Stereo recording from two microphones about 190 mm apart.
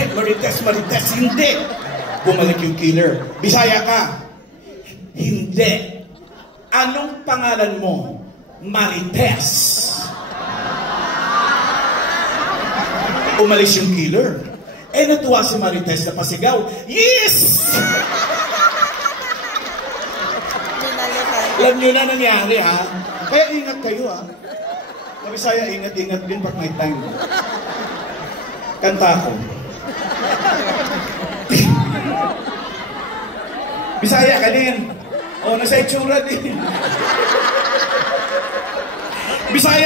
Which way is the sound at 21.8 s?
35° left (ahead or behind).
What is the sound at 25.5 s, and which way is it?
A man's voice, 40° left (ahead or behind).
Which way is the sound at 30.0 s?
50° left (ahead or behind).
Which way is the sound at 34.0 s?
40° left (ahead or behind).